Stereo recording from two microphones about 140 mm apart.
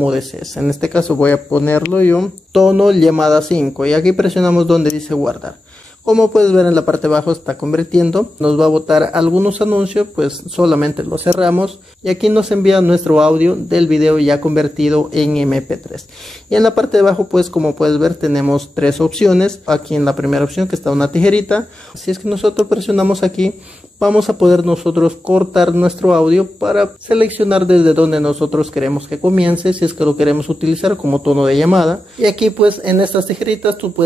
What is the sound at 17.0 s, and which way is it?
Speech, centre (ahead or behind).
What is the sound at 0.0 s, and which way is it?
A man's voice, centre (ahead or behind).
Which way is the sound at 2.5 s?
Centre (ahead or behind).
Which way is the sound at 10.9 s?
15° right (ahead or behind).